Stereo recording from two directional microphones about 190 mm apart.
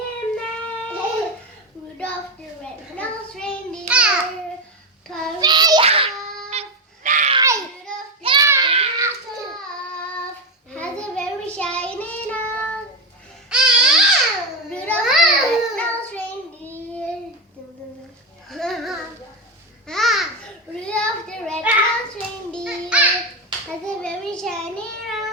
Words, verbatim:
Rudolph the red-nosed reindeer. Rudolph has a very shiny nose. Rudolph the red-nosed reindeer. Rudolph the red-nosed reindeer has a very shiny nose.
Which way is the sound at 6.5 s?
40° right (ahead or behind).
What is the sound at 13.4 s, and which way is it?
Music, 5° right (ahead or behind).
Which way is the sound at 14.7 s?
5° left (ahead or behind).